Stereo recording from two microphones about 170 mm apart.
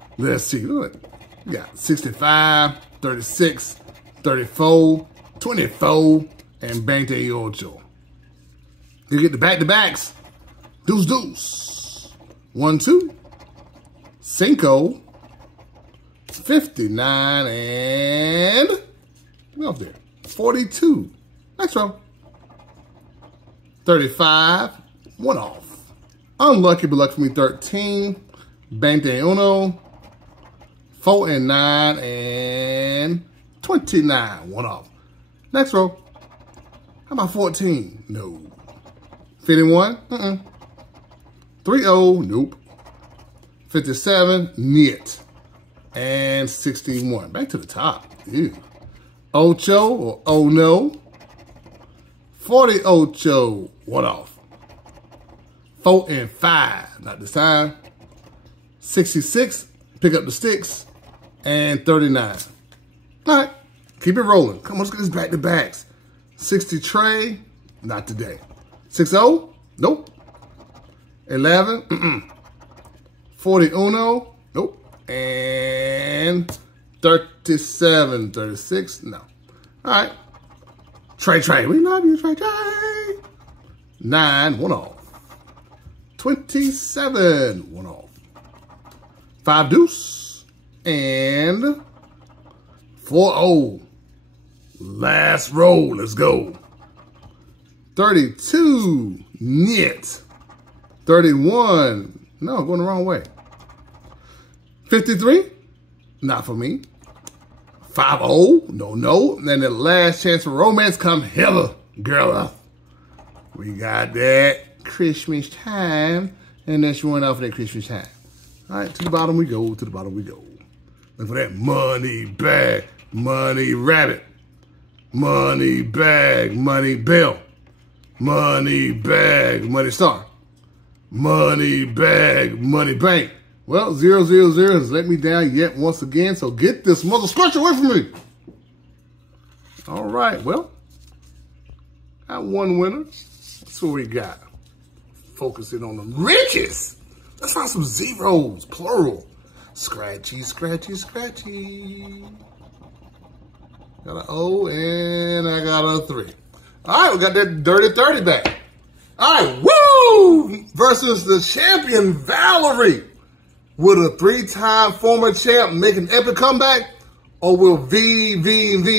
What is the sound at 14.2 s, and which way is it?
Speech, 25° right (ahead or behind).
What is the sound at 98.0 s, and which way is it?
Speech, 25° right (ahead or behind).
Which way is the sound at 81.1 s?
20° right (ahead or behind).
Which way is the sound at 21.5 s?
30° right (ahead or behind).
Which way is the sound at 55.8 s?
30° right (ahead or behind).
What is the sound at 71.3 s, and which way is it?
Speech, 20° right (ahead or behind).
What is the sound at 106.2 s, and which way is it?
Speech, 25° right (ahead or behind).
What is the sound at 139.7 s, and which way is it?
Speech, 10° right (ahead or behind).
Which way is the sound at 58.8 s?
30° right (ahead or behind).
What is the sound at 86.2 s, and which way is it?
Speech, 25° right (ahead or behind).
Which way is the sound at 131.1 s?
20° right (ahead or behind).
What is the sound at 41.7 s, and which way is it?
Mantra, 25° right (ahead or behind).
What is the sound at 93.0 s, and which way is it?
Speech, 25° right (ahead or behind).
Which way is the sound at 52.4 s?
25° right (ahead or behind).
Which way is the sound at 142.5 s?
10° right (ahead or behind).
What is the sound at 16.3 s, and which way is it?
Speech, 25° right (ahead or behind).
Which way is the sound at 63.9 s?
20° right (ahead or behind).